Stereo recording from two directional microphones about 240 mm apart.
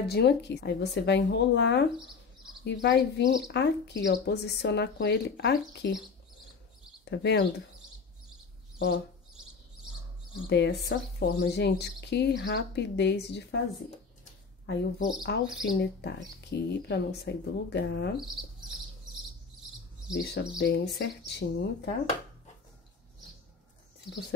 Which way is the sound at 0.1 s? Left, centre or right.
Left.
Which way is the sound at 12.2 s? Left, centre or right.
Left.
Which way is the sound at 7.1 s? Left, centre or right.
Left.